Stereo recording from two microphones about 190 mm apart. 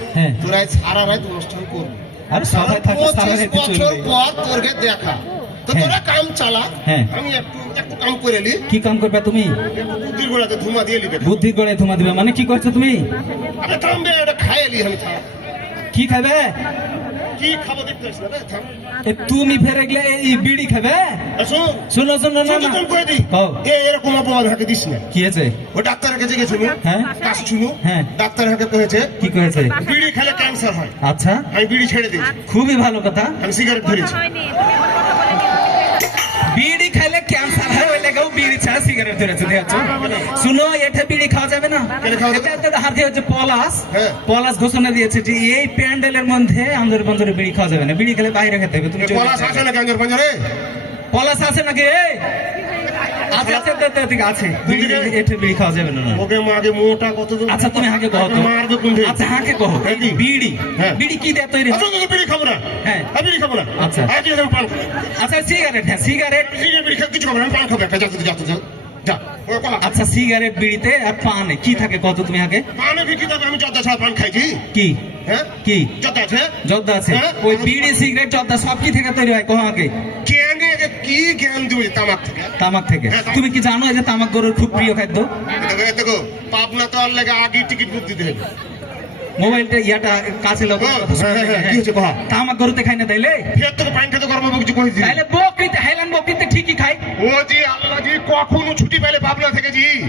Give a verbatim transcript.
হ্যাঁ তোরাই সারা রাত অনুষ্ঠান করবি আর সবাই থাকে সারা রাত বছর পর তোরকে দেখা তো তোরা কাম চালা আমি একটু একটু কাম করে লি কি কাম করবে তুমি বুদ্ধির গোড়াতে ধুমা দিয়ে লিবে বুদ্ধির গোড়ায় ধুমা দিবে মানে কি করছো তুমি আরে থামবে এটা খাইলি আমি থাম কি খাবে কি খাবো দেখতেছ না রে থাম এ তুমি ফেরে গেলে এই বিড়ি খাবে শুন শুনো শুনো না না কই দি এ এরকম অপমান হাকে দিস না কি আছে ও ডাক্তারের কাছে গেছিল হ্যাঁ কাশ শুনো হ্যাঁ ডাক্তার হাকে কইছে কি কইছে বিড়ি খেলে ক্যান্সার হয় আচ্ছা আমি বিড়ি ছেড়ে দিয়েছি খুবই ভালো কথা আমি সিগারেট ধরেছি বিড়ি খাইলে ক্যান্সার হয় ওই লাগেও বিড়ি ছাড়া সিগারেট ধরেছে দেখছো শুনো এটা বিড়ি খাওয়া যাবে না এটা হাতে হচ্ছে পলাশ পলাশ ঘোষণা দিয়েছে যে এই প্যান্ডেলের মধ্যে আমাদের বন্ধুরে বিড়ি খাওয়া যাবে না বিড়ি খেলে বাইরে খেতে হবে তুমি পলাশ আছে না গাঙ্গের পাঞ্জরে পলাশ আছে নাকি এই আচ্ছা আচ্ছা ঠিক আছে এটা বিড়ি খাওয়া যাবে না ওকে মাগে মোটা কত আচ্ছা তুমি আগে কও তো মারবে কোন দিকে আচ্ছা আগে কও এই বিড়ি বিড়ি কি দে তৈরি আচ্ছা তুমি বিড়ি খাবো না হ্যাঁ আমি বিড়ি খাবো না আচ্ছা আজ আমি পান আচ্ছা সিগারেট হ্যাঁ সিগারেট সিগারেট বিড়ি কিছু খাবো না পান খাবো একটা যাতে যাতে যা আচ্ছা সিগারেট বিড়িতে আর পানে কি থাকে কত তুমি আগে পানে কি থাকে আমি জর্দা ছাড়া পান খাইছি কি হ্যাঁ কি জর্দা আছে জর্দা আছে ওই বিড়ি সিগারেট জর্দা সব কি থেকে তৈরি হয় কও আগে কেন কি জ্ঞান দিবি তামাক থেকে তামাক থেকে তুমি কি জানো যে তামাক গরুর খুব প্রিয় খাদ্য দেখো পাবনা তো আর লাগে আগে টিকিট বুক দিতে হবে মোবাইলটা ইয়াটা কাছে লাগো কি হচ্ছে কহ তামাক গরুতে খাই না তাইলে ফের তো পানি খেতে গরম কিছু কইছি তাইলে বকরিতে হাইলান বকরিতে ঠিকই খাই ও জি আল্লাহ জি কখনো ছুটি পেলে পাবনা থেকে জি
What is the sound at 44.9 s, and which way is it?
A man's voice, 60° left (ahead or behind).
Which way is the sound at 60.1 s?
65° left (ahead or behind).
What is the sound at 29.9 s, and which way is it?
A man's voice, 60° left (ahead or behind).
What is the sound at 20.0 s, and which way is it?
A man's voice, 40° left (ahead or behind).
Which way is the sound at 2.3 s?
35° left (ahead or behind).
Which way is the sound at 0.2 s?
35° left (ahead or behind).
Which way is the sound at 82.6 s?
70° left (ahead or behind).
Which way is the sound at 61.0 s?
60° left (ahead or behind).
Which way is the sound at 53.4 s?
60° left (ahead or behind).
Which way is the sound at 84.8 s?
70° left (ahead or behind).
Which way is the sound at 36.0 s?
60° left (ahead or behind).